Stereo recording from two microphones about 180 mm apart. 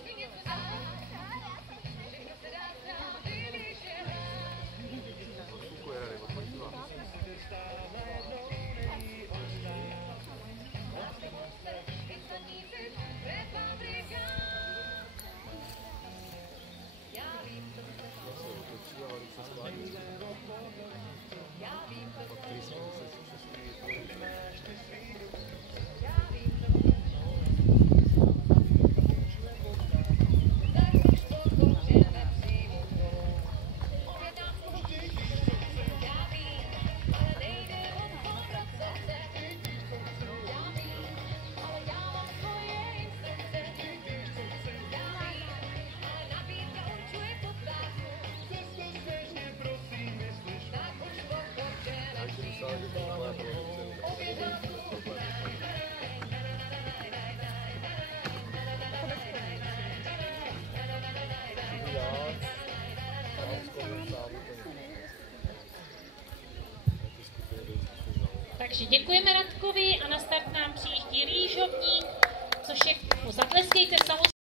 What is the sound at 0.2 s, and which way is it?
Music, 55° right (ahead or behind).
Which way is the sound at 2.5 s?
55° right (ahead or behind).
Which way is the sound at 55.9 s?
50° right (ahead or behind).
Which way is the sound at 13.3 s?
55° right (ahead or behind).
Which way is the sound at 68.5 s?
45° right (ahead or behind).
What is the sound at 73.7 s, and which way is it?
Speech, 20° left (ahead or behind).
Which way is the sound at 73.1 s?
20° left (ahead or behind).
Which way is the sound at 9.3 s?
55° right (ahead or behind).